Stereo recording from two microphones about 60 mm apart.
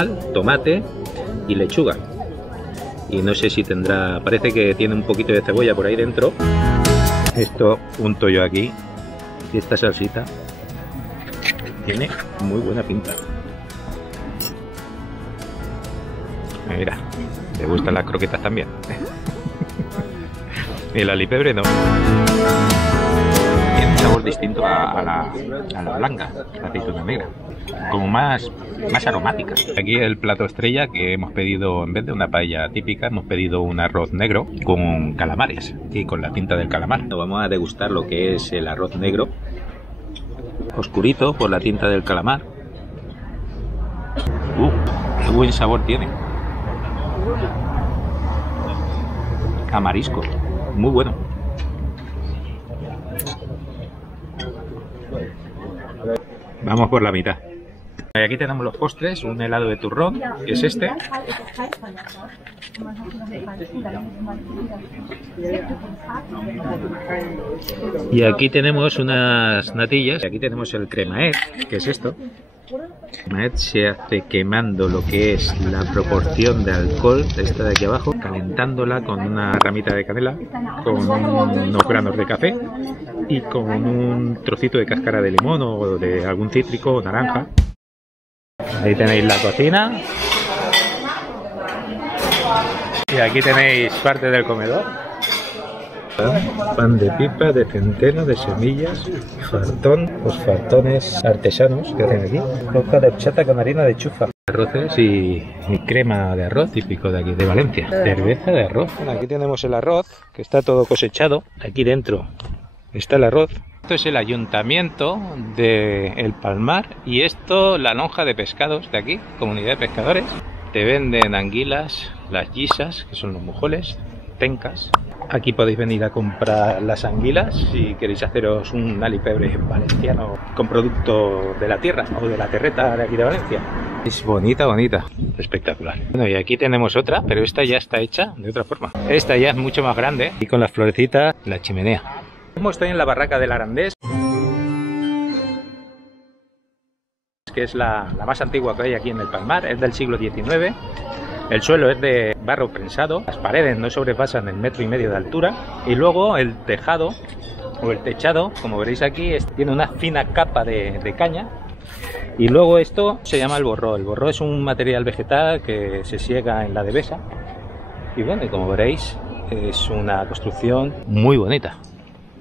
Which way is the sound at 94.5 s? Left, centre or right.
Right.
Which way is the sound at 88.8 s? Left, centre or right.
Centre.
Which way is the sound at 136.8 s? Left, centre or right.
Right.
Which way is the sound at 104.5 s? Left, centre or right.
Right.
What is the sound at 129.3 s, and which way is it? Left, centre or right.
A man's voice, centre.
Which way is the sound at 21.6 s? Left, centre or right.
Centre.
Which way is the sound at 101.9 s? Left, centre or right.
Right.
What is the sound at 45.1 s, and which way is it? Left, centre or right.
Speech, centre.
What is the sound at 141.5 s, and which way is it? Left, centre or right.
Speech, centre.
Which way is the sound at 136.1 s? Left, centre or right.
Centre.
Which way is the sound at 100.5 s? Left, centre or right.
Left.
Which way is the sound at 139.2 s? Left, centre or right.
Centre.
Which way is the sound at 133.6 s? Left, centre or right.
Left.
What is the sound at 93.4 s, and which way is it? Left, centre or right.
Speech, centre.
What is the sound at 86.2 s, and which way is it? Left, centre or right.
Speech, centre.